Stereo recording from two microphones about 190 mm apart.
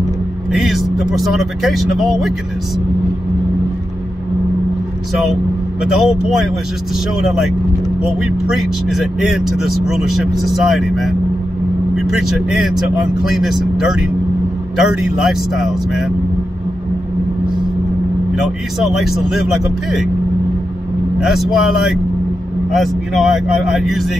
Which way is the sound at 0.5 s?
Centre (ahead or behind).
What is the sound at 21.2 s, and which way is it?
Speech, centre (ahead or behind).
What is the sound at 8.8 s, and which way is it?
Speech, centre (ahead or behind).